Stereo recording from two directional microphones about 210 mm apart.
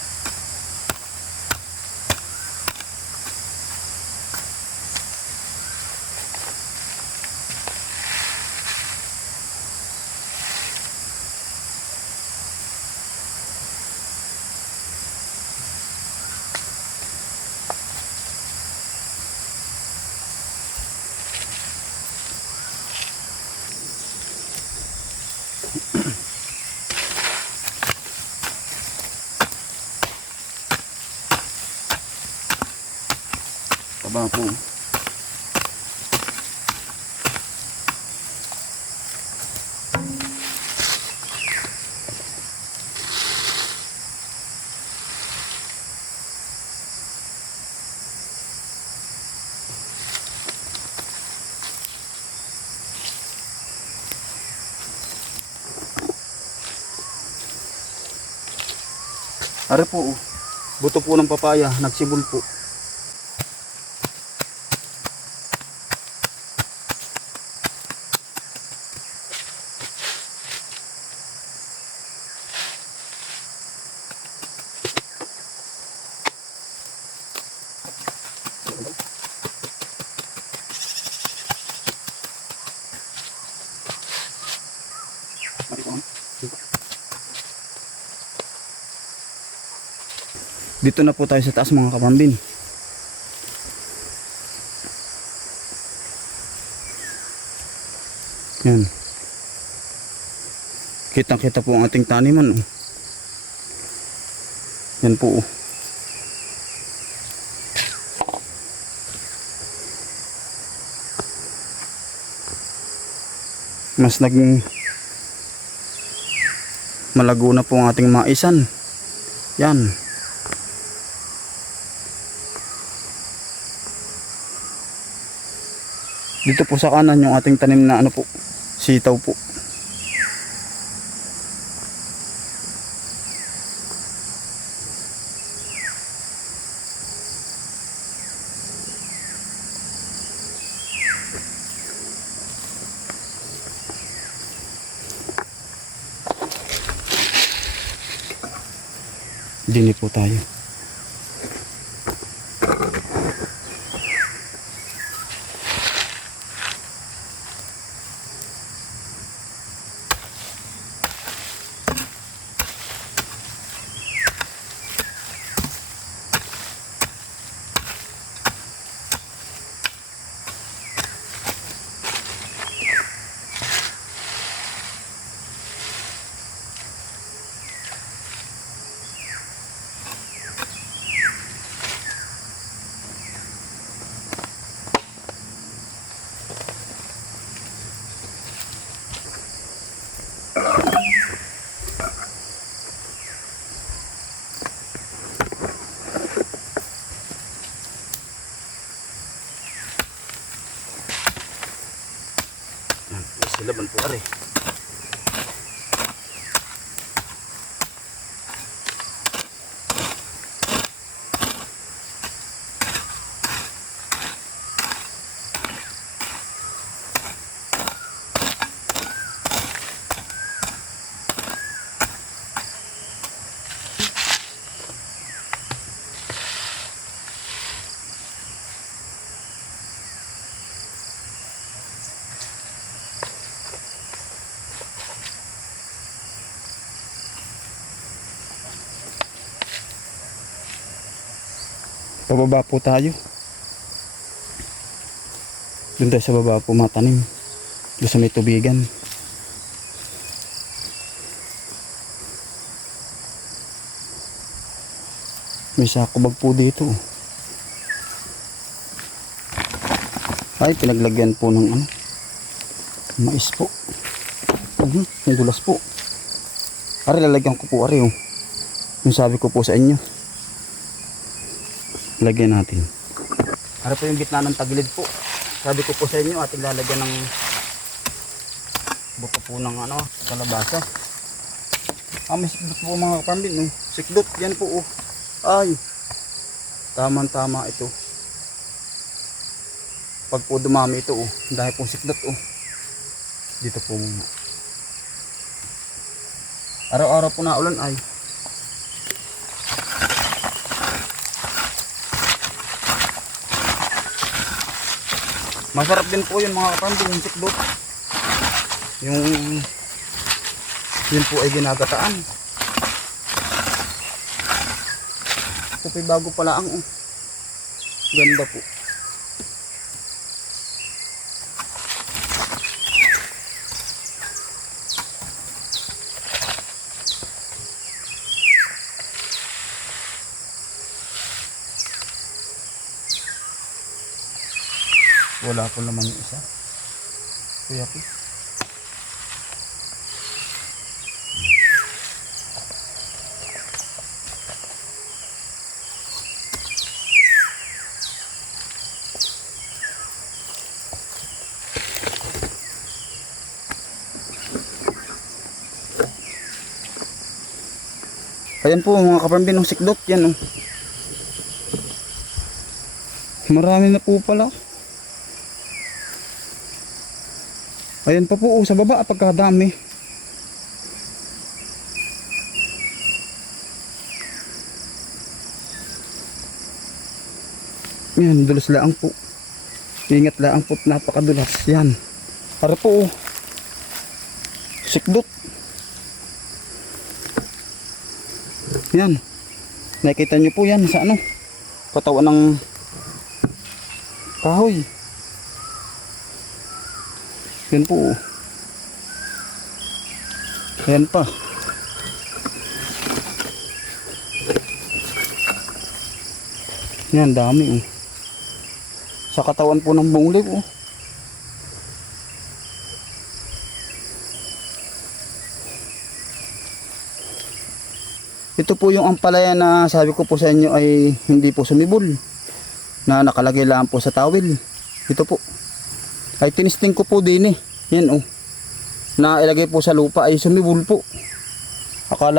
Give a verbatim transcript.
Taba po. Are po, buto po ng papaya, nagsibol po. Dito na po tayo sa taas mga kapambin. Yan. Kitang kita po ang ating taniman. Yan po. Mas naging malago na po ang ating maisan. Yan. Dito po sa kanan yung ating tanim na ano po, sitaw po. Dini po tayo. Laban po are. Pababa po tayo. Doon tayo sa baba po matanim. Doon sa may tubigan. May sakubag po dito. Ay, pinaglagyan po ng ano, mais po. Uh-huh, yung dulas po. Ari, lalagyan ko po ari, oh. Yung sabi ko po sa inyo. Lagyan natin. Para po yung gitna ng tagilid po. Sabi ko po sa inyo, ating lalagyan ng buto po ng ano, kalabasa. Ah, may sikdot po mga kapambin, no? Sikdot, yan po, oh. Ay, tamang tama ito. Pag po dumami ito, oh, dahil po sikdot, oh. Dito po muna. Araw-araw po na ulan ay. Masarap din po yun mga kapambin, yung sikdot. Yung yun po ay ginagataan. Ito po bago pala ang oh. Ganda po. Wala po naman yung isa. Kuya po. Ayan po mga kapambin ng sikdot. Yan oh. Marami na po pala. Ayan pa po oh, sa baba pagkadami. Yan, dulas lang po. Ingat lang po, napakadulas. Yan. Para po oh. Sikdot. Yan. Nakikita nyo po yan sa ano? Katawan ng kahoy. Yan po. Yan pa. Yan, dami oh. Sa katawan po ng bunglib oh. Ito po yung ampalaya na sabi ko po sa inyo ay hindi po sumibol. Na nakalagay lang po sa tawil. Ito po. Ay tinisting ko po din eh. Yan oh. Na ilagay po sa lupa ay sumibol po. Akala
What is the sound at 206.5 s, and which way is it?
Chop, 10° left (ahead or behind).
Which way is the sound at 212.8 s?
10° left (ahead or behind).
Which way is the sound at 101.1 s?
50° right (ahead or behind).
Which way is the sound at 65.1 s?
10° left (ahead or behind).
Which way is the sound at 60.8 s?
5° right (ahead or behind).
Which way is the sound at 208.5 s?
Centre (ahead or behind).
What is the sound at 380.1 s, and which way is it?
Speech, 45° left (ahead or behind).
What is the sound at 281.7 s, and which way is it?
Cricket, 5° right (ahead or behind).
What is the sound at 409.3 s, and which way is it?
Speech, 30° left (ahead or behind).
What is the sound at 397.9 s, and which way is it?
Speech, 35° left (ahead or behind).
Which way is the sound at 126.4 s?
5° right (ahead or behind).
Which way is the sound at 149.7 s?
40° right (ahead or behind).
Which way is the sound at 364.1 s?
50° left (ahead or behind).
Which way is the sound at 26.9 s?
5° right (ahead or behind).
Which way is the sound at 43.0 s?
20° right (ahead or behind).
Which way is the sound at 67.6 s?
15° left (ahead or behind).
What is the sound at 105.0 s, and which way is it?
Speech, 20° right (ahead or behind).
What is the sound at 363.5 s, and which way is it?
Speech, 45° left (ahead or behind).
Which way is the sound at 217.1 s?
10° left (ahead or behind).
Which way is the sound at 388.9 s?
40° left (ahead or behind).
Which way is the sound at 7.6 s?
15° right (ahead or behind).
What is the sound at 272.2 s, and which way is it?
Cricket, 35° left (ahead or behind).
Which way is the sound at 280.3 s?
25° left (ahead or behind).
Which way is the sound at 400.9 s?
35° left (ahead or behind).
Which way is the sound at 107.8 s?
40° right (ahead or behind).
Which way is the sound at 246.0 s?
35° left (ahead or behind).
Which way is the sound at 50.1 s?
15° right (ahead or behind).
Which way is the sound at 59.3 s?
15° right (ahead or behind).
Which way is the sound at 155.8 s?
10° right (ahead or behind).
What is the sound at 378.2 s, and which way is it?
Speech, 50° left (ahead or behind).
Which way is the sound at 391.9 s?
25° left (ahead or behind).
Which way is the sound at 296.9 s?
15° left (ahead or behind).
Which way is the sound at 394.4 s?
30° left (ahead or behind).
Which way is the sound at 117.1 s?
Centre (ahead or behind).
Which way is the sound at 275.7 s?
10° left (ahead or behind).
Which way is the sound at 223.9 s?
Centre (ahead or behind).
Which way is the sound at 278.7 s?
Centre (ahead or behind).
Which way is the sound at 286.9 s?
15° left (ahead or behind).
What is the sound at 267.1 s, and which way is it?
Speech, 20° left (ahead or behind).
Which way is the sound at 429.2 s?
20° left (ahead or behind).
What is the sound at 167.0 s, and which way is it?
Vehicle, 10° right (ahead or behind).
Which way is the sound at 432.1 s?
30° left (ahead or behind).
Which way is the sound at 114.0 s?
Centre (ahead or behind).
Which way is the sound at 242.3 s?
40° left (ahead or behind).